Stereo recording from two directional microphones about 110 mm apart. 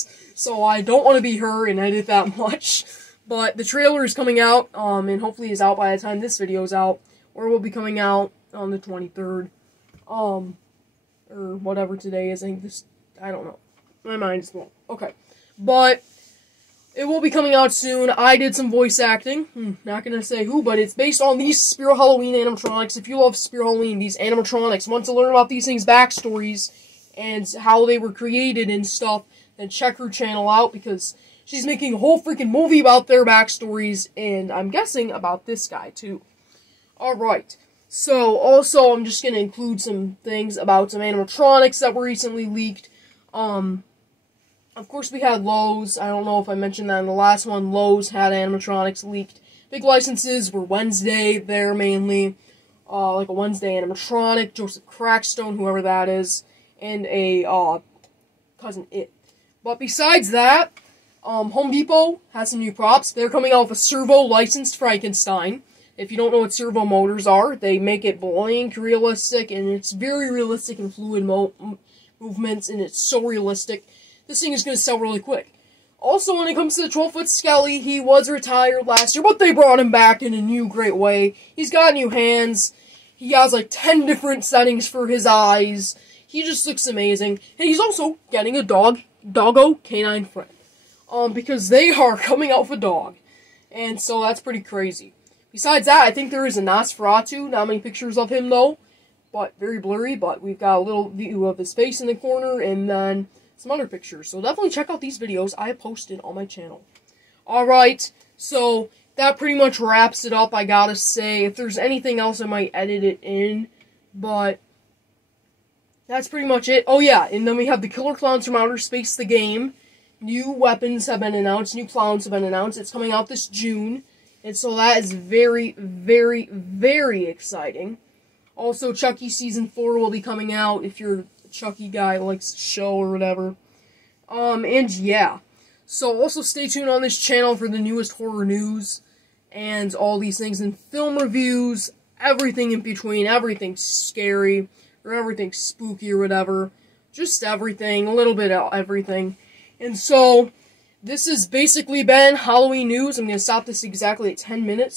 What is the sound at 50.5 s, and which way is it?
Speech, 15° left (ahead or behind).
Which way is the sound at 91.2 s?
20° left (ahead or behind).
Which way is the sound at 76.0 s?
20° left (ahead or behind).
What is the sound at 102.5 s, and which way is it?
A woman's voice, 30° left (ahead or behind).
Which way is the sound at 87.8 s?
35° left (ahead or behind).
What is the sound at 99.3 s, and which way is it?
Speech, 20° left (ahead or behind).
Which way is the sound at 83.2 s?
25° left (ahead or behind).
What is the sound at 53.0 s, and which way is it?
Speech, 30° left (ahead or behind).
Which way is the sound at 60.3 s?
15° left (ahead or behind).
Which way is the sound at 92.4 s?
40° left (ahead or behind).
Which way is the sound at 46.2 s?
45° left (ahead or behind).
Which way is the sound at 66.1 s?
45° left (ahead or behind).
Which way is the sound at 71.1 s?
45° left (ahead or behind).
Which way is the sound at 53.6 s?
15° left (ahead or behind).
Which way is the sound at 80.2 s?
35° left (ahead or behind).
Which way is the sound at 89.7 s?
50° left (ahead or behind).